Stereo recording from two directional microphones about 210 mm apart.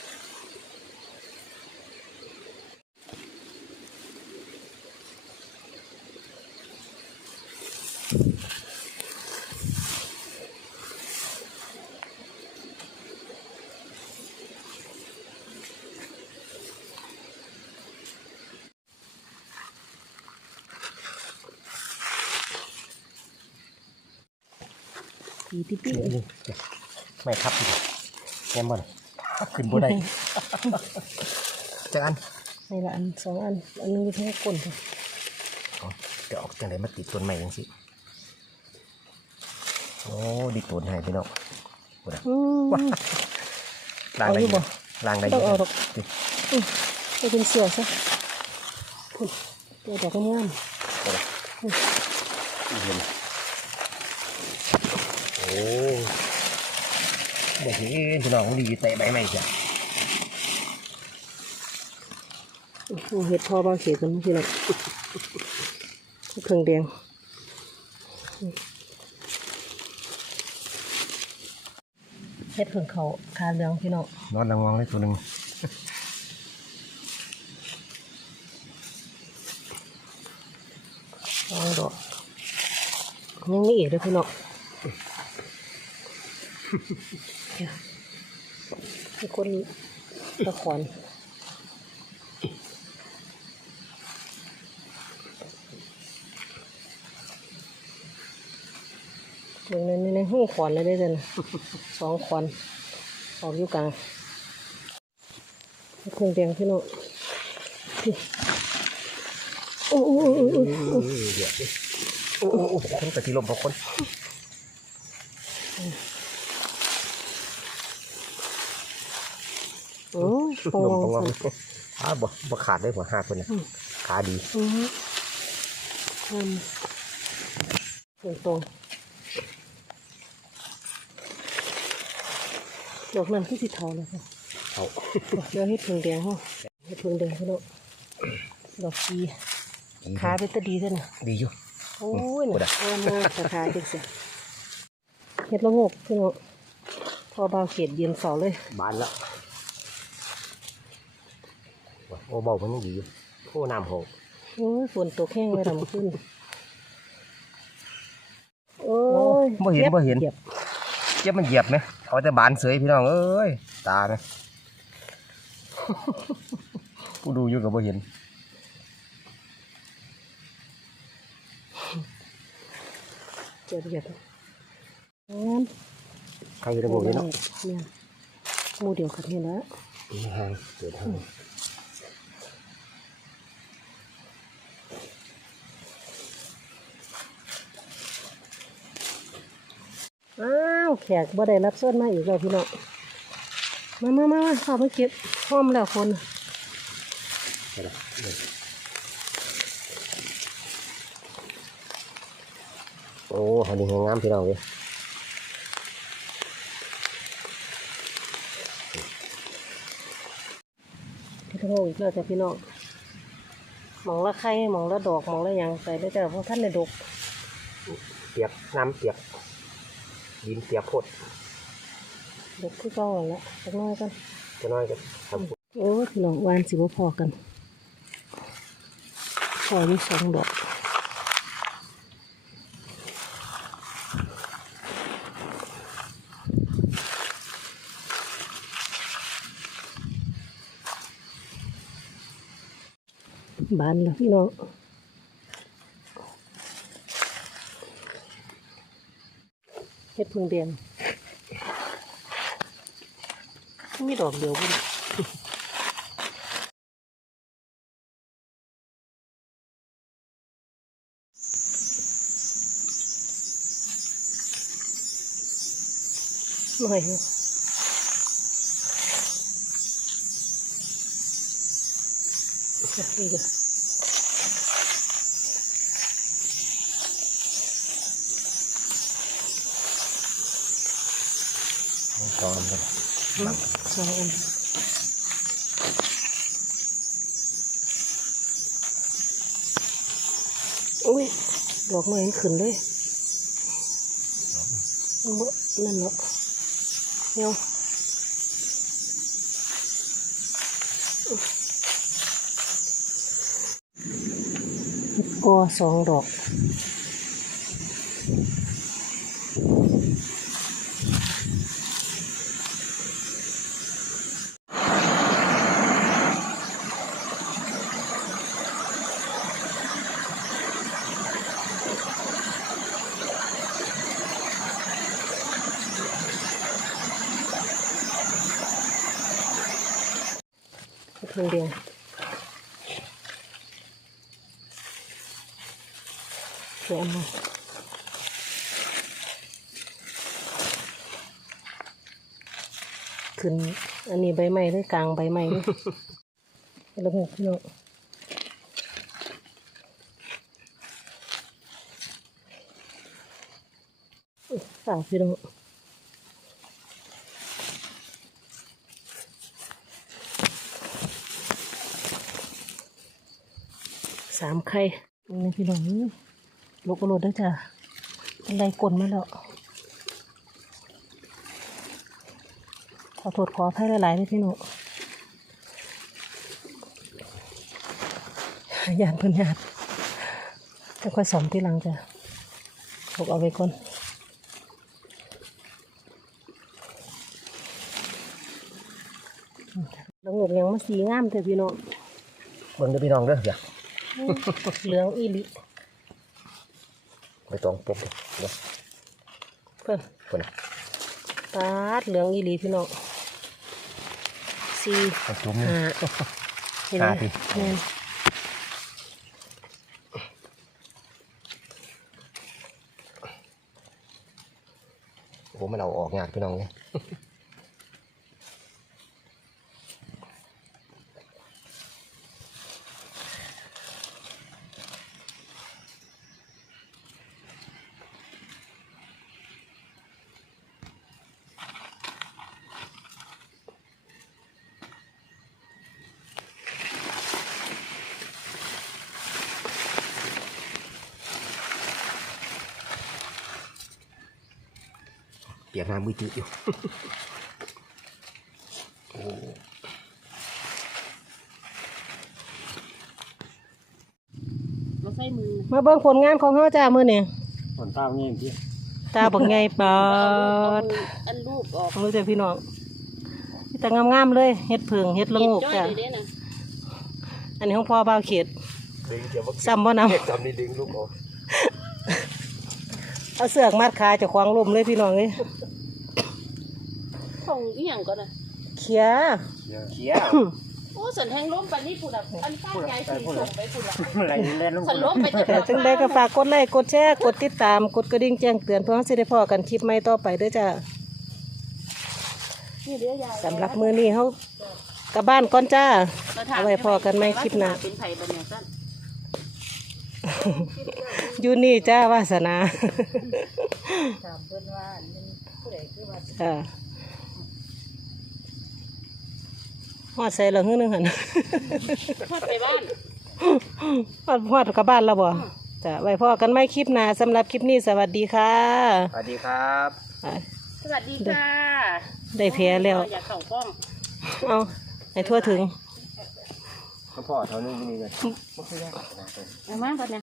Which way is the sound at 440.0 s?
20° left (ahead or behind).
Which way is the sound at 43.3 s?
30° right (ahead or behind).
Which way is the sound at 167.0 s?
20° left (ahead or behind).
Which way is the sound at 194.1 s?
5° right (ahead or behind).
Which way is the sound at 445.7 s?
5° right (ahead or behind).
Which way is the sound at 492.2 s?
15° right (ahead or behind).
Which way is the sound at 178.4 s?
5° right (ahead or behind).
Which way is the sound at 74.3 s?
45° left (ahead or behind).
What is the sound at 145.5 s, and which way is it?
Speech, 5° right (ahead or behind).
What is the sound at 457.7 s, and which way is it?
Speech, 25° left (ahead or behind).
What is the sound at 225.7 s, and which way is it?
Speech, 25° left (ahead or behind).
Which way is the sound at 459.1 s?
Centre (ahead or behind).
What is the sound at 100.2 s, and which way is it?
Humming, centre (ahead or behind).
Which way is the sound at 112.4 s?
10° right (ahead or behind).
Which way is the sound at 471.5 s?
Centre (ahead or behind).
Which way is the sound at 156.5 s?
5° right (ahead or behind).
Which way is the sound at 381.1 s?
10° left (ahead or behind).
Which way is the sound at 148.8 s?
20° left (ahead or behind).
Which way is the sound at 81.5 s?
15° right (ahead or behind).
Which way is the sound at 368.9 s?
Centre (ahead or behind).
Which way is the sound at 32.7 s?
10° right (ahead or behind).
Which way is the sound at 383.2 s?
5° left (ahead or behind).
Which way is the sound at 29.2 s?
15° left (ahead or behind).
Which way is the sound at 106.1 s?
Centre (ahead or behind).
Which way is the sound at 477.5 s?
25° right (ahead or behind).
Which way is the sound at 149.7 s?
20° right (ahead or behind).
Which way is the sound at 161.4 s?
5° left (ahead or behind).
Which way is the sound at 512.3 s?
25° left (ahead or behind).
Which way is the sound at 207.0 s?
Centre (ahead or behind).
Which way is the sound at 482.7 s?
10° left (ahead or behind).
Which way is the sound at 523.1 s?
10° left (ahead or behind).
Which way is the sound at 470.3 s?
15° right (ahead or behind).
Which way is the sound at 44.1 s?
10° left (ahead or behind).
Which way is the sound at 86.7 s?
65° left (ahead or behind).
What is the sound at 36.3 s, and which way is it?
Speech, 15° left (ahead or behind).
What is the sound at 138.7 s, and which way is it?
Speech, 5° left (ahead or behind).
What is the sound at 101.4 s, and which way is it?
Speech, 25° left (ahead or behind).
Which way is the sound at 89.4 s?
Centre (ahead or behind).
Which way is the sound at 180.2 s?
30° right (ahead or behind).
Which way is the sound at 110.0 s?
10° left (ahead or behind).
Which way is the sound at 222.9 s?
5° left (ahead or behind).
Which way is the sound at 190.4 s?
10° right (ahead or behind).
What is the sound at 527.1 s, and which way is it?
Speech, 5° left (ahead or behind).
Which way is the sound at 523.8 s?
5° right (ahead or behind).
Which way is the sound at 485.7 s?
10° right (ahead or behind).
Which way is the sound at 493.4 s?
Centre (ahead or behind).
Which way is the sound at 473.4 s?
10° right (ahead or behind).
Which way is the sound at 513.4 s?
5° right (ahead or behind).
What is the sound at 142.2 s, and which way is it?
Speech, 5° left (ahead or behind).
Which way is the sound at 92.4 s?
30° left (ahead or behind).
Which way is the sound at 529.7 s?
15° left (ahead or behind).